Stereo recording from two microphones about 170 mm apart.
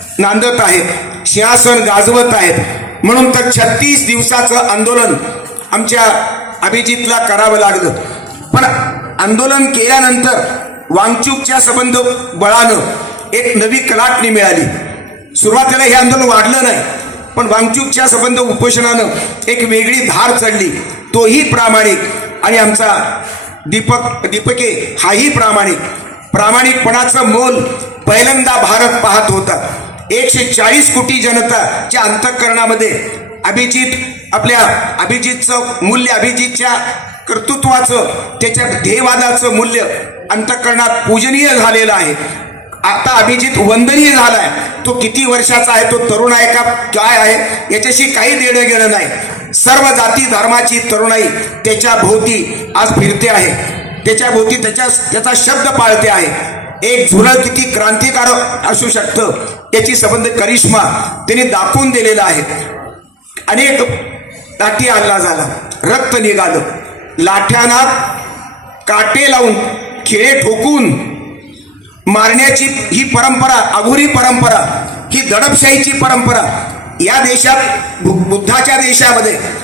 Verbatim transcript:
नांदत आहेत, सिंहासन गाजवत आहेत. म्हणून तर छत्तीस दिवसाचं आंदोलन आमच्या अभिजितला करावं लागलं. पण आंदोलन केल्यानंतर वांगचूकच्या संबंध बळानं एक नवी कलाटणी मिळाली. सुरुवातीला हे आंदोलन वाढलं नाही, पण वांगचूकच्या संबंध उपोषणानं एक वेगळी धार चढली. तोही प्रामाणिक आणि आमचा दीपक दीपके हाही प्रामाणिक. प्रामाणिकपणाचं मोल पहिल्यांदा भारत पाहत होता. एकशे चाळीस कोटी जनताच्या अंतःकरणामध्ये अभिजित आपल्या अभिजितचं मूल्य, अभिजितच्या कर्तृत्वाचं, त्याच्या ध्येयवादाचं मूल्य अंतःकरणात पूजनीय झालेलं आहे. आता अभिजित वंदनीय झालाय. तो किती वर्षाचा आहे, तो तरुण आहे का काय आहे, याच्याशी काही देणं घेणं नाही. सर्व जाती धर्माची तरुणाई त्याच्या भोवती आज फिरते आहे, त्याच्या भोवती त्याच्या त्याचा शब्द पाळते आहे. एक झुरळ किती क्रांतिकारक असू शकतं त्याची संबंध करिश्मा त्यांनी दाखवून दिलेला आहे. अनेक लाठी हल्ला झाला, रक्त निघालं, लाठ्यांना काटे लावून खिळे ठोकून मारण्याची ही परंपरा, अघोरी परंपरा, ही दडपशाहीची परंपरा या देशात, बुद्धाच्या देशामध्ये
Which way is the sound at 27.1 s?
40° left (ahead or behind).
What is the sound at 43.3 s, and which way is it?
A man's voice, 40° left (ahead or behind).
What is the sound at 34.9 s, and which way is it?
Speech, 40° left (ahead or behind).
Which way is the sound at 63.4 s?
40° left (ahead or behind).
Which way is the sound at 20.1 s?
40° left (ahead or behind).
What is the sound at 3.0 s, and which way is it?
Music, 50° left (ahead or behind).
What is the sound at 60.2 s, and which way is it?
A man's voice, 40° left (ahead or behind).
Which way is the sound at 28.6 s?
40° left (ahead or behind).